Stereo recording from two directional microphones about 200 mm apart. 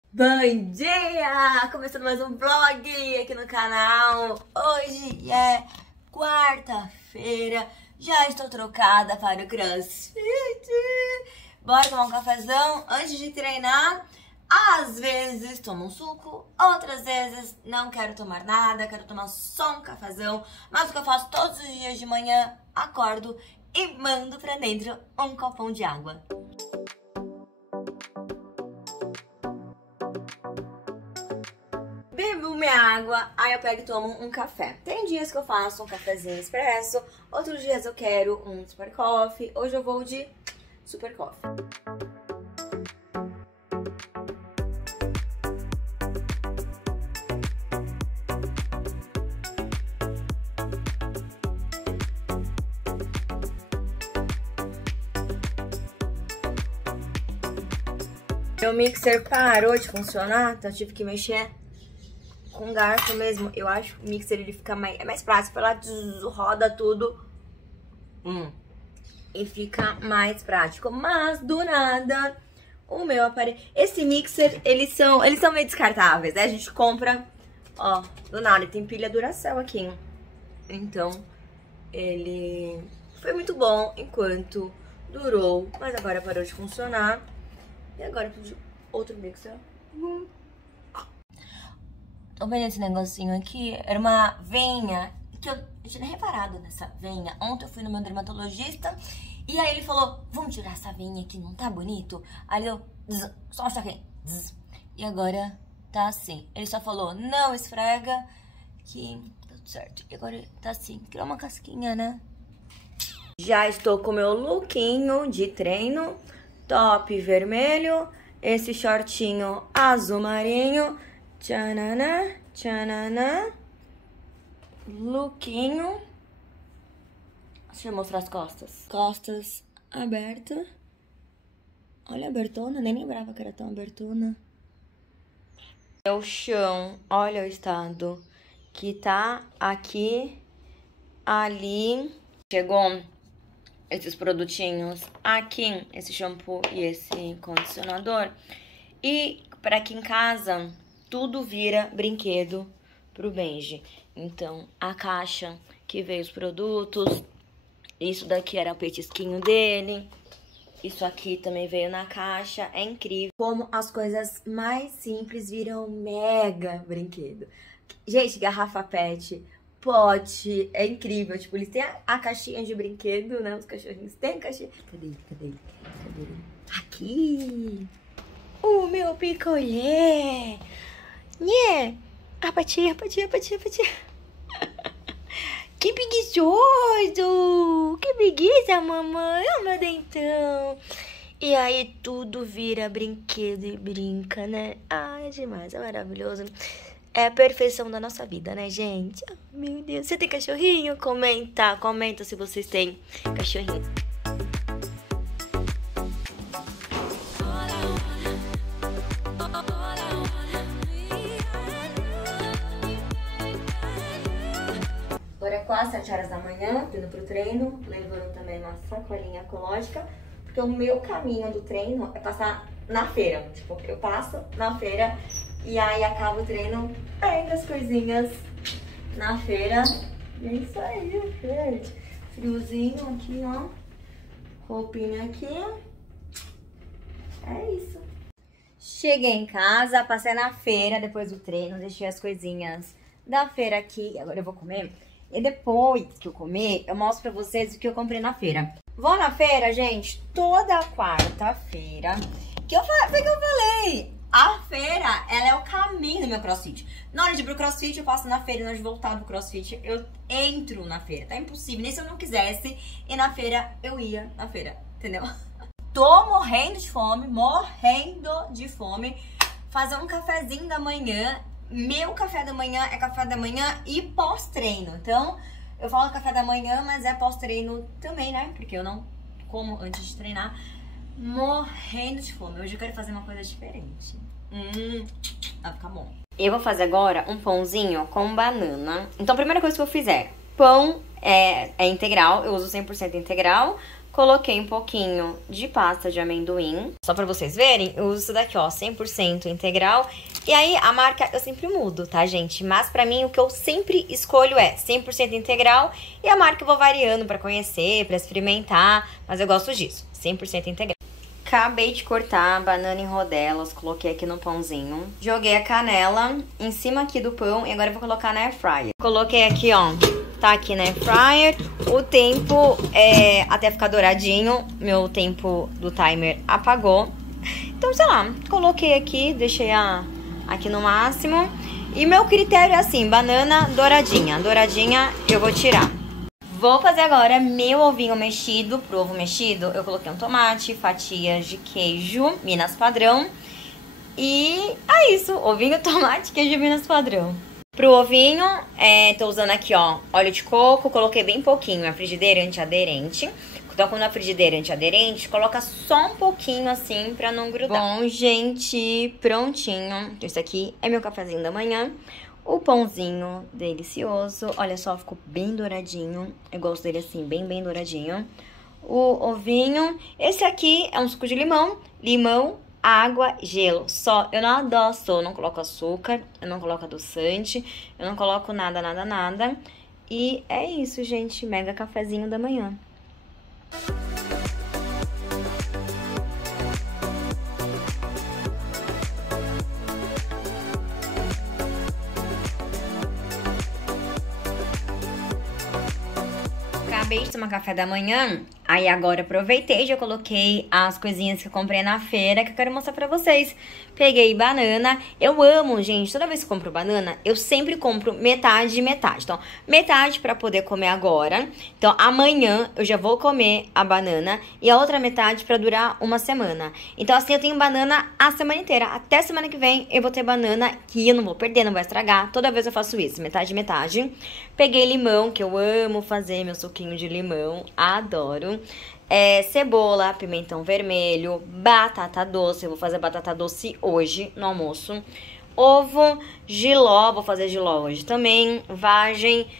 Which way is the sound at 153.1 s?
5° left (ahead or behind).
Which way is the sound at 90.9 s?
10° right (ahead or behind).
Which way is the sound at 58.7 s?
15° right (ahead or behind).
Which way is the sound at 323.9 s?
Centre (ahead or behind).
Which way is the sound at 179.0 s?
5° right (ahead or behind).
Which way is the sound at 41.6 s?
5° left (ahead or behind).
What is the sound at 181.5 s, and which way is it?
Speech, centre (ahead or behind).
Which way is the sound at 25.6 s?
5° right (ahead or behind).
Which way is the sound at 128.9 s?
30° right (ahead or behind).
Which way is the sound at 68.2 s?
10° right (ahead or behind).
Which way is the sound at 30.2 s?
5° left (ahead or behind).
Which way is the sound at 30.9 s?
10° right (ahead or behind).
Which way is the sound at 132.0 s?
35° right (ahead or behind).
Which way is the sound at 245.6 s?
10° right (ahead or behind).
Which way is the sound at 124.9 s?
5° right (ahead or behind).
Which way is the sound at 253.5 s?
10° right (ahead or behind).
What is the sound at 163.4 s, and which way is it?
Speech, 15° right (ahead or behind).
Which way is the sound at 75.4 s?
10° right (ahead or behind).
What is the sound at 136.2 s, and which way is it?
Speech, centre (ahead or behind).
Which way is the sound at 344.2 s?
Centre (ahead or behind).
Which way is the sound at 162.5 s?
10° left (ahead or behind).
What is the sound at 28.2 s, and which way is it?
Music, centre (ahead or behind).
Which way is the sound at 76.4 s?
15° right (ahead or behind).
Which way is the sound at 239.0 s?
15° right (ahead or behind).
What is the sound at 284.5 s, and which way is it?
A woman's voice, 5° right (ahead or behind).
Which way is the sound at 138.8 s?
10° right (ahead or behind).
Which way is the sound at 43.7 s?
10° right (ahead or behind).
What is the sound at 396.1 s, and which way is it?
A woman's voice, centre (ahead or behind).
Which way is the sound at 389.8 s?
Centre (ahead or behind).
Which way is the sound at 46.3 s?
Centre (ahead or behind).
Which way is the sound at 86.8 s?
15° right (ahead or behind).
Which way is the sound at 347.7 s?
10° right (ahead or behind).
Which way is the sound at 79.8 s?
10° right (ahead or behind).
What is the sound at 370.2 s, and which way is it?
A woman's voice, 5° right (ahead or behind).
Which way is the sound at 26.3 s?
10° right (ahead or behind).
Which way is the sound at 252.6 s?
15° left (ahead or behind).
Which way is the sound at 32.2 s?
15° right (ahead or behind).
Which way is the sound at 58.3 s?
Centre (ahead or behind).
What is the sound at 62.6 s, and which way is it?
Speech, 15° right (ahead or behind).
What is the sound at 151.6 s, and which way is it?
A woman's voice, 15° right (ahead or behind).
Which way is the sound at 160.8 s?
10° left (ahead or behind).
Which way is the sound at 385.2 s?
Centre (ahead or behind).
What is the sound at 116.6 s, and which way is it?
A woman's voice, 5° right (ahead or behind).